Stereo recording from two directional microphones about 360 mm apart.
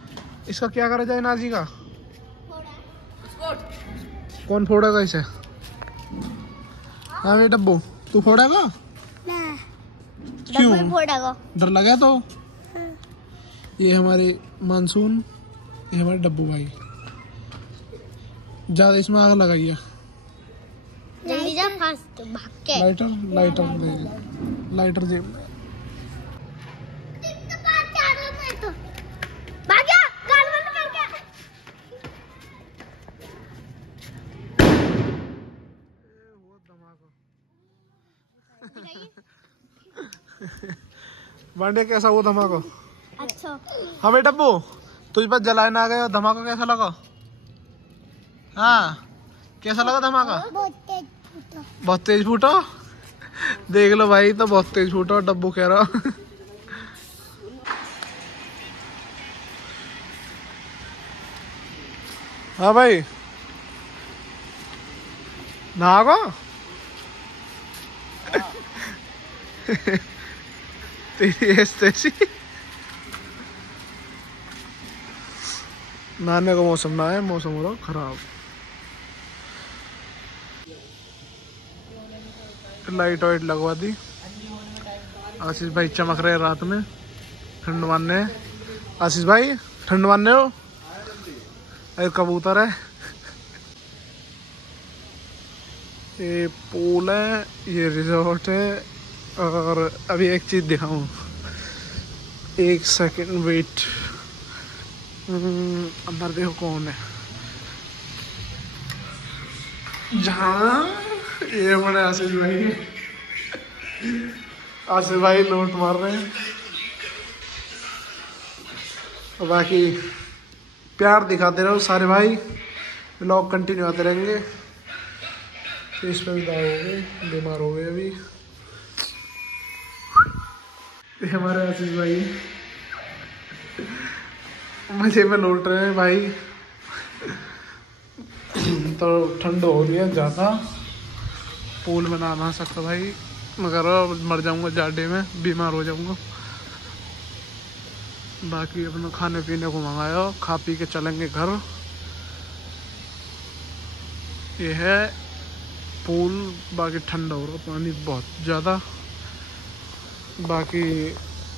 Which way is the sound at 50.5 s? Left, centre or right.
Centre.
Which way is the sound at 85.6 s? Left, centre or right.
Centre.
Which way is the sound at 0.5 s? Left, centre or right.
Centre.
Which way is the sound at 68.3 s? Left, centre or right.
Centre.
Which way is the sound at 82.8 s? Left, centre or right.
Centre.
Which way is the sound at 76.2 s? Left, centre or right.
Centre.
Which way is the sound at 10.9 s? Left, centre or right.
Centre.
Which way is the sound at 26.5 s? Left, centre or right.
Centre.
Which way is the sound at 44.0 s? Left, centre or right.
Centre.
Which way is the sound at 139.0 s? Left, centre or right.
Centre.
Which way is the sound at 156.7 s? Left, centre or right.
Centre.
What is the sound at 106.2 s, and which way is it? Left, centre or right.
Speech, centre.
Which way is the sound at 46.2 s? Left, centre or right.
Centre.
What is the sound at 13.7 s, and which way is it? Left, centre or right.
A man's voice, centre.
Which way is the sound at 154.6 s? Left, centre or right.
Centre.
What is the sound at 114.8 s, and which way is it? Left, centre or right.
Speech, centre.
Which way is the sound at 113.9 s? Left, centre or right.
Centre.